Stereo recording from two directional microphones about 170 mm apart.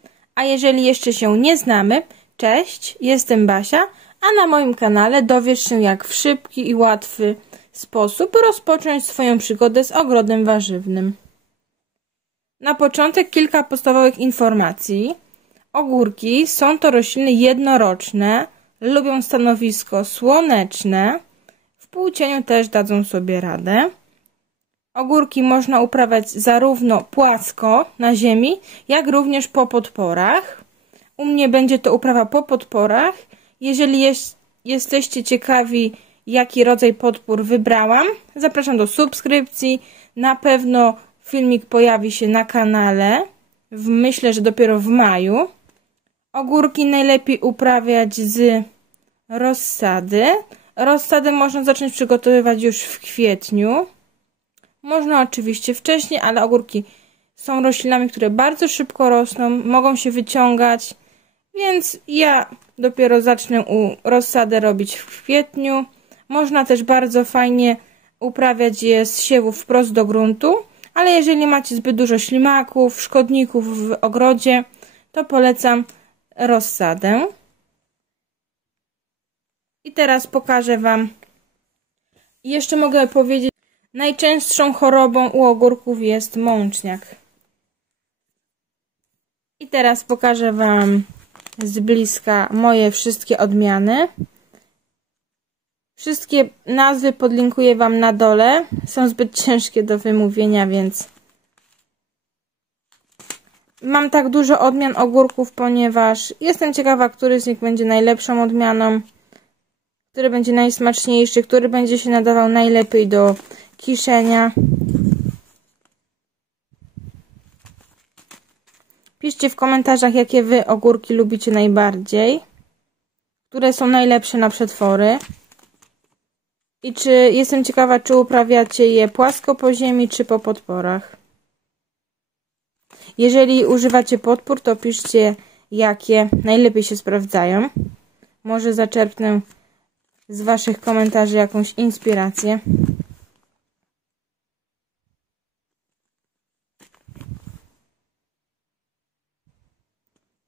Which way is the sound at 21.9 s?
45° right (ahead or behind).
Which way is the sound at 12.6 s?
45° right (ahead or behind).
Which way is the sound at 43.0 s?
45° right (ahead or behind).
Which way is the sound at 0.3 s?
40° right (ahead or behind).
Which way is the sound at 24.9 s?
40° right (ahead or behind).